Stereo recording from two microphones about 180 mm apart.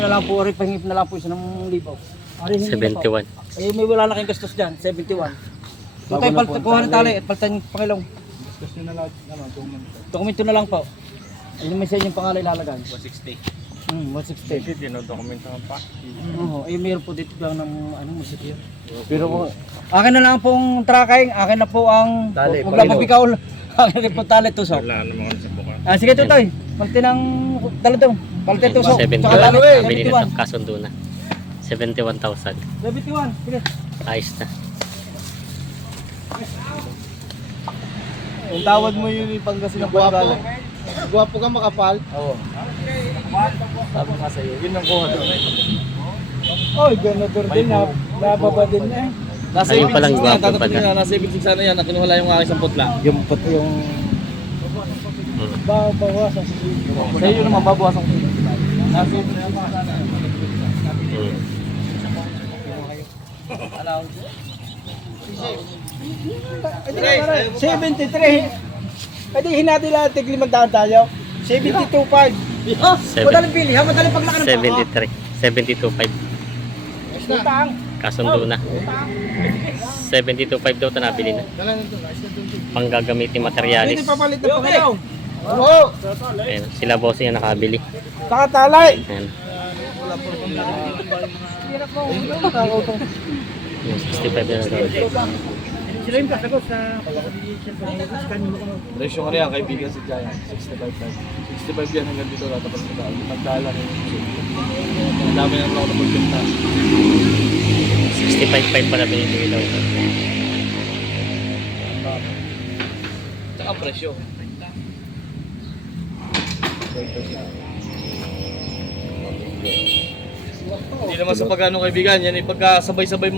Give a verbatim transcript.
Na lang po, pahingip na lang po siya ng libaw. seventy-one. Eh, may wala na kayong gastos dyan, seventy-one. Kung kayo kuha ng tali at paltan yung pangilong. Gastos nyo na lang, ano, dokumento na lang po. Ayun naman sa inyong pangalan ilalagay. one sixty. Hmm, one sixty. Hindi, dokumento pa. Oo, eh, mayroon po dito lang ng, anong masakit. Pero po, akin na lang pong tracking, akin na po ang, huwag lang mabikaw. Akin na po tali, tusok. Wala naman kami sa buka. Ah, sige tutoy, palti ng tali to. Palti tusok. seventy-one, bili na ito, kasundo na. seventy-one thousand. seventy-one, sige. Ayos na. Ang tawad mo yun yung panggasin ng Guwapo. Guwapo ka makapal? Oo. Sabi nga sa'yo, yun ang kuha doon. Oy, ganador din na. Nababa din na eh. Nasa yung palang guwapo pa na. Nasa seven six sana yan, nakinuha lang yung aking sampot lang. Yung pati yung... Bawasan sa sisi. Sa'yo yun naman, babawasan ko. Nasa seven six sana yan. Alaw. seventy-three. Pwede hinati lang tig limang daan tayo. seventy-two point five. Madaling pili, ha? Madaling paglaki ng seventy-three. seventy-two point five. Utang. Kasundo na. seventy-two point five daw ito nabili na. Pang gagamitin materialis. Hindi papalit na pangalaw. Oo. Ayan, sila boss yung nakabili. Nakatalay. Ayan. sixty-five na daw. Sila yung kasagot sa presyo nga yan, kaibigan si Giant. sixty-five sixty-five yan hanggang dito natapos na tayo. Magdala na yung ang dami na lang na magbenta. sixty-five point five pala binibigay daw. Tsaka presyo. Hindi naman sa pagano kaibigan, yan ay pagkasabay-sabay mo.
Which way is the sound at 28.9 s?
Centre (ahead or behind).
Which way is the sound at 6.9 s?
40° left (ahead or behind).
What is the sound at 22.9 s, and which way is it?
Speech, 20° left (ahead or behind).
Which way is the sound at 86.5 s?
Centre (ahead or behind).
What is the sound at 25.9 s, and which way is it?
Speech, 45° left (ahead or behind).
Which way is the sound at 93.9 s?
10° right (ahead or behind).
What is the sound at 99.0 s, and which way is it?
Speech, 5° left (ahead or behind).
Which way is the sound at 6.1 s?
20° left (ahead or behind).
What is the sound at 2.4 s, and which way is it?
Speech, 10° left (ahead or behind).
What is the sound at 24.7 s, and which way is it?
Speech, 60° left (ahead or behind).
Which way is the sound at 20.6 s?
55° left (ahead or behind).